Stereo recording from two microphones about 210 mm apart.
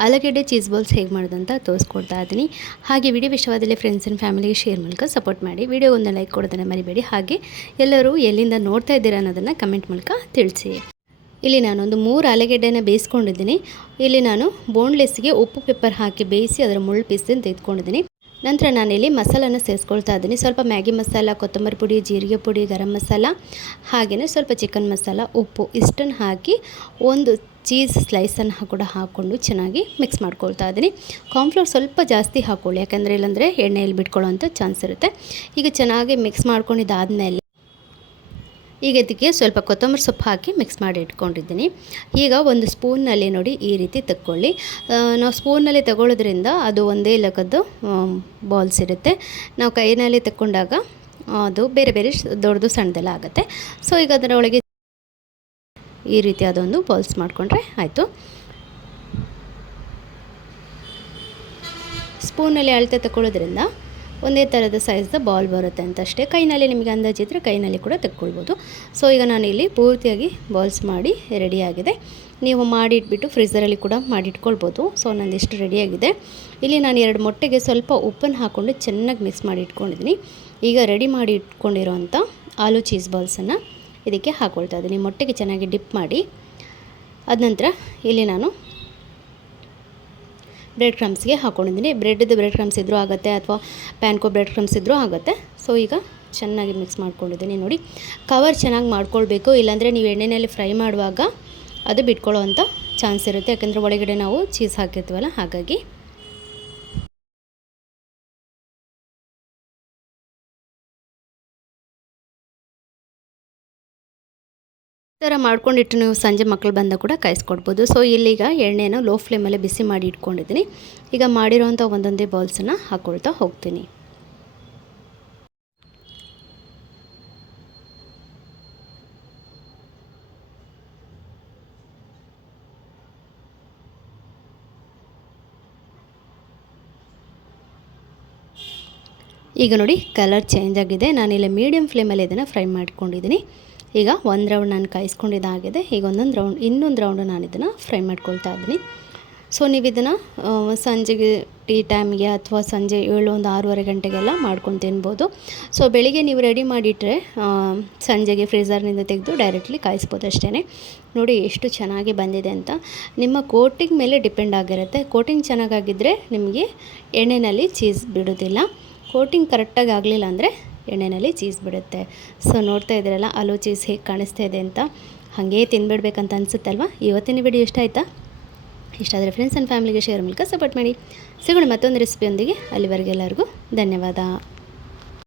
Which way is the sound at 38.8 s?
35° right (ahead or behind).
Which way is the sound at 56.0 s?
40° right (ahead or behind).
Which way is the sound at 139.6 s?
40° right (ahead or behind).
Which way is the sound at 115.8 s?
40° right (ahead or behind).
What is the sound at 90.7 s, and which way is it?
A woman's voice, 35° right (ahead or behind).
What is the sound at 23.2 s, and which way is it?
A woman's voice, 35° right (ahead or behind).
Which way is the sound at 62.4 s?
35° right (ahead or behind).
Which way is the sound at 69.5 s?
40° right (ahead or behind).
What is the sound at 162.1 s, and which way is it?
Speech, 35° right (ahead or behind).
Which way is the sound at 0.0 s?
40° right (ahead or behind).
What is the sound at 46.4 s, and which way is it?
A woman's voice, 40° right (ahead or behind).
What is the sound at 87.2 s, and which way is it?
A woman's voice, 35° right (ahead or behind).